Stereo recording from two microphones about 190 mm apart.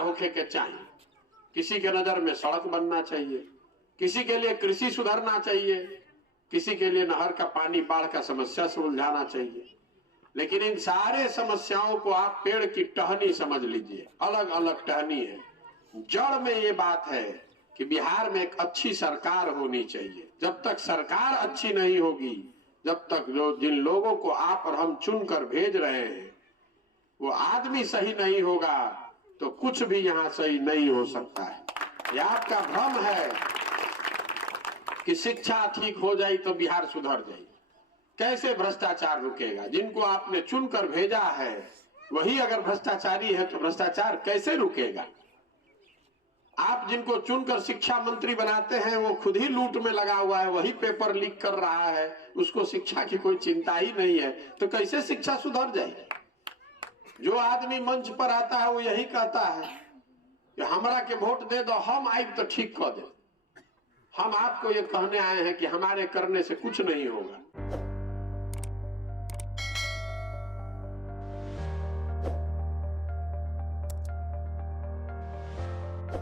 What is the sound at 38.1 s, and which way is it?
Speech, 15° left (ahead or behind).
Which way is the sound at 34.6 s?
15° left (ahead or behind).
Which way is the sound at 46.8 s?
15° left (ahead or behind).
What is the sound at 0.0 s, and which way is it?
A man's voice, 15° left (ahead or behind).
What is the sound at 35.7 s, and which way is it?
A man's voice, 15° left (ahead or behind).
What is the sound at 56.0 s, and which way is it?
Clapping, 25° right (ahead or behind).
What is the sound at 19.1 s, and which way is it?
A man's voice, 15° left (ahead or behind).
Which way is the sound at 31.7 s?
30° right (ahead or behind).